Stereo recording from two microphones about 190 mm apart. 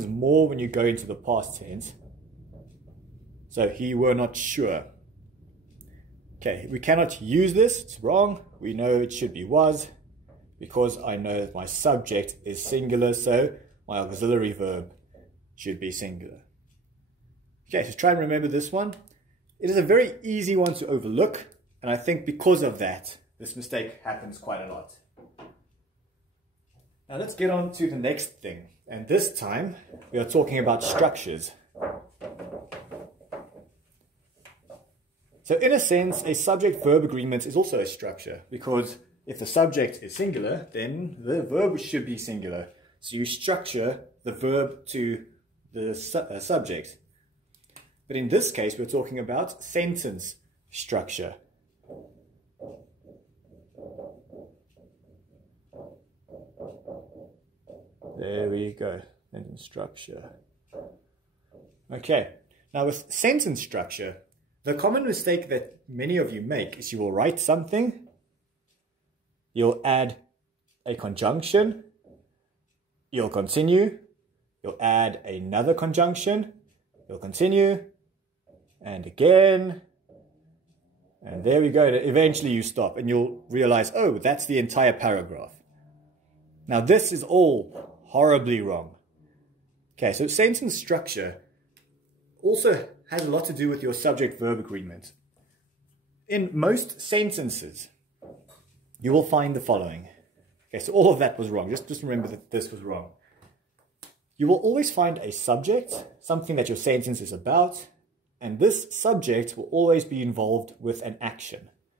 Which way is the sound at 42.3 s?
20° right (ahead or behind).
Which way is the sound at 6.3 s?
40° right (ahead or behind).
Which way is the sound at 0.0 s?
45° right (ahead or behind).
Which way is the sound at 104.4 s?
35° right (ahead or behind).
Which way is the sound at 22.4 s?
45° right (ahead or behind).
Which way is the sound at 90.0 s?
35° right (ahead or behind).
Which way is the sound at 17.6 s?
40° right (ahead or behind).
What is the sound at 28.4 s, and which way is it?
Speech, 55° right (ahead or behind).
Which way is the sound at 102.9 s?
65° right (ahead or behind).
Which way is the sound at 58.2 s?
25° right (ahead or behind).